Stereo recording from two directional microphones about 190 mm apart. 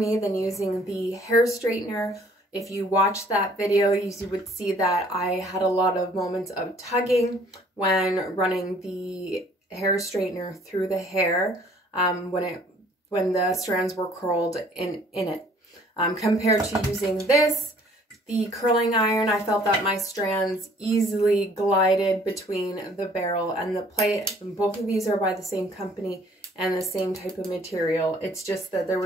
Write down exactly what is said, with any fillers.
than using the hair straightener. If you watched that video, you would see that I had a lot of moments of tugging when running the hair straightener through the hair um, when it when the strands were curled in, in it. Um, compared to using this, the curling iron, I felt that my strands easily glided between the barrel and the plate. And both of these are by the same company and the same type of material. It's just that there was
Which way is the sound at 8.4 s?
Centre (ahead or behind).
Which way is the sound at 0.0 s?
15° left (ahead or behind).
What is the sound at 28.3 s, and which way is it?
Speech, 15° left (ahead or behind).